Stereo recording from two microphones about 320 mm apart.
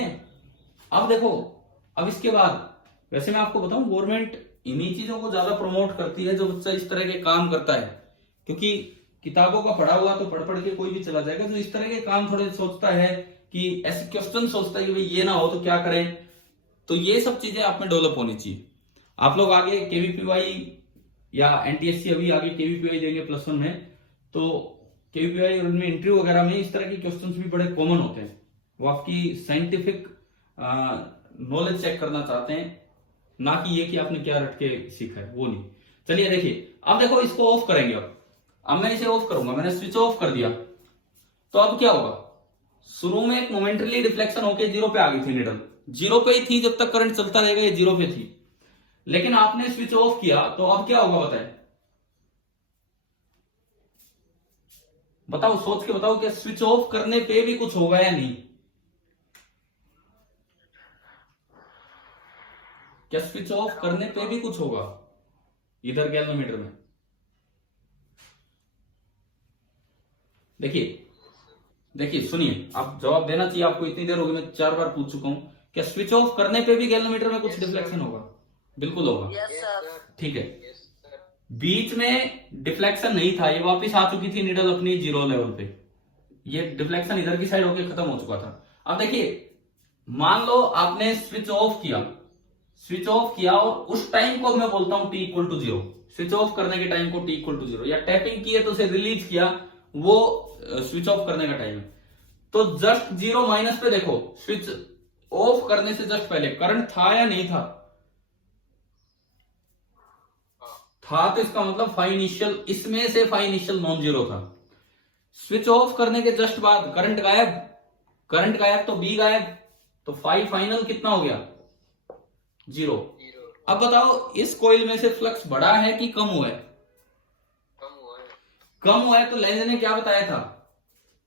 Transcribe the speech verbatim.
अब देखो, अब इसके बाद वैसे मैं आपको बताऊं, गवर्नमेंट इन्हीं चीजों को ज्यादा प्रमोट करती है जो बच्चा इस तरह के काम करता है, क्योंकि किताबों का पढ़ा हुआ तो पढ़ पढ़ के कोई भी चला जाएगा। जो इस तरह के काम थोड़े सोचता है कि ऐसे क्वेश्चन सोचता है कि भाई ये ना हो तो क्या करें, तो ये सब चीजें आप में डेवलप होनी चाहिए। आप लोग आगे केवीपीवाई या एनटीएससी, अभी आगे केवीपीवाई देंगे प्लस वन में, तो केवीपीवाई और उनमें इंटरव्यू वगैरह में इस तरह के क्वेश्चंस भी बड़े कॉमन होते हैं। वो आपकी साइंटिफिक नॉलेज चेक करना चाहते हैं, ना कि ये कि आपने क्या रट के सीखा है, वो नहीं। चलिए देखिए, अब देखो इसको ऑफ करेंगे। अब अब मैं इसे ऑफ करूंगा, मैंने स्विच ऑफ कर दिया, तो अब क्या होगा, शुरू में एक मोमेंटरी डिफ्लेक्शन होकर जीरो पे आ गई थी नीडल, जीरो पे ही थी जब तक करंट चलता रहेगा, ये जीरो पे थी। लेकिन आपने स्विच ऑफ किया तो अब क्या होगा बताएं, बताओ, सोच के बताओ कि स्विच ऑफ करने पे भी कुछ होगा या नहीं। क्या स्विच ऑफ करने पे भी कुछ होगा इधर गैल्वेनोमीटर में? देखिए देखिए सुनिए, आप जवाब देना चाहिए आपको, इतनी देर होगी, मैं चार बार पूछ चुका हूं। क्या स्विच ऑफ करने पे भी गैल्वेनोमीटर में कुछ डिफ्लेक्शन होगा? बिल्कुल होगा, ठीक है। बीच में डिफ्लेक्शन नहीं था, ये वापस आ चुकी थी नीडल अपनी जीरो लेवल पे, ये डिफ्लेक्शन इधर की साइड होके खत्म हो चुका था। अब देखिए, मान लो आपने स्विच ऑफ किया, स्विच ऑफ किया और उस टाइम को मैं बोलता हूं T equal to zero, switch off करने के टाइम को टी इक्वल टू जीरो, या टैपिंग की है तो उसे रिलीज किया, वो स्विच ऑफ करने का टाइम है। तो जस्ट जीरो माइनस पे देखो, स्विच ऑफ करने से जस्ट पहले करंट था या नहीं था? था, तो इसका मतलब फाइनिशियल, इसमें से फाइनिशियल नॉन जीरो था। स्विच ऑफ करने के जस्ट बाद करंट गायब, करंट गायब तो बी गायब, तो फाई फाइनल कितना हो गया? जीरो। अब बताओ इस कॉइल में से फ्लक्स बढ़ा है कि कम हुआ है? कम हुआ है। कम हुआ है तो लेंज ने क्या बताया था?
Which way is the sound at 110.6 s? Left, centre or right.
Centre.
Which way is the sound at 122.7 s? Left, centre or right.
Centre.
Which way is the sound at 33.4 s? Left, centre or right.
Left.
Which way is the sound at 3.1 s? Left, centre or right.
Left.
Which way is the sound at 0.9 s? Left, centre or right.
Left.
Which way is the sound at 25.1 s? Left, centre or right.
Left.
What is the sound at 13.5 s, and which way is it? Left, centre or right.
Speech, left.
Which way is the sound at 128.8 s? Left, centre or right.
Left.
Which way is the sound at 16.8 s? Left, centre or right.
Centre.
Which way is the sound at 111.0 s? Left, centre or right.
Centre.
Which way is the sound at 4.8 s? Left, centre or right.
Centre.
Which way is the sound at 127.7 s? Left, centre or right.
Centre.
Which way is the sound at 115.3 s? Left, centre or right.
Centre.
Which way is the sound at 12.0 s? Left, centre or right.
Left.